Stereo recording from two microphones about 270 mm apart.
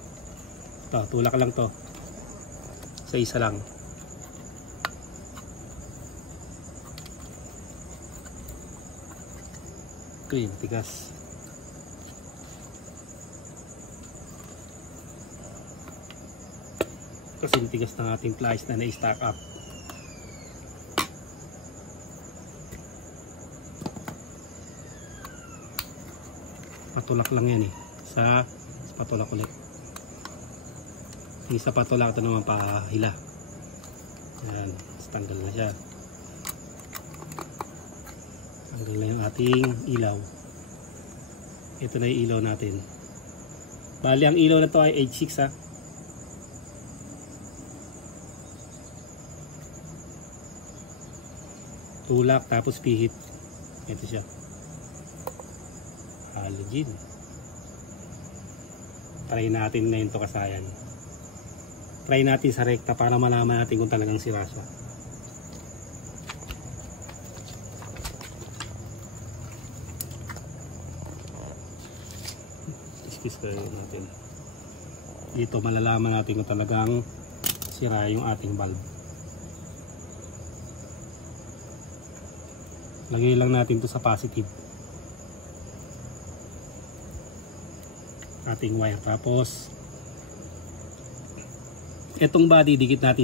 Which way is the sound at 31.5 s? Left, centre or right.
Left.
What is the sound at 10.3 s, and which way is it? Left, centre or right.
Cricket, left.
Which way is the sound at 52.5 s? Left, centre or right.
Left.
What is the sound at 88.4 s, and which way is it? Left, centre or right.
Speech, left.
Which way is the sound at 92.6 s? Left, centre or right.
Left.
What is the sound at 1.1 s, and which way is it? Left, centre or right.
Cricket, left.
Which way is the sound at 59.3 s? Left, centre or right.
Left.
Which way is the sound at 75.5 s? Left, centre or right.
Left.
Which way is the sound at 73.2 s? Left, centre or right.
Left.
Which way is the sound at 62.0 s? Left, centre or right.
Left.